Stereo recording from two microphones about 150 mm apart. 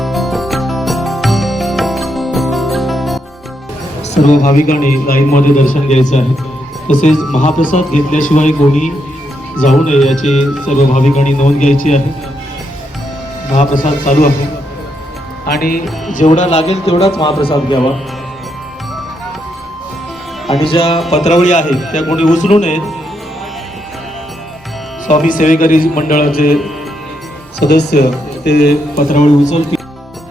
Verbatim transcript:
सर्व भाविकांनी लाईनमध्ये दर्शन घ्यायचं आहे, तसेच महाप्रसाद घेतल्याशिवाय कोणी जाऊ नये याची सर्व भाविकांनी नोंद घ्यायची आहे। महाप्रसाद चालू आहे आणि जेवढा लागेल तेवढाच महाप्रसाद घ्यावा आणि ज्या पत्रावळी आहेत त्या कोणी उचलू नयेत। स्वामी सेवेकरी मंडळाचे सदस्य ते पत्रावळी उचलतील।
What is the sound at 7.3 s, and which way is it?
A man's voice, 60° left (ahead or behind).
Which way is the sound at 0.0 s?
Centre (ahead or behind).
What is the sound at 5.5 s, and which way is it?
A man's voice, 60° left (ahead or behind).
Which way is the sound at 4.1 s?
60° left (ahead or behind).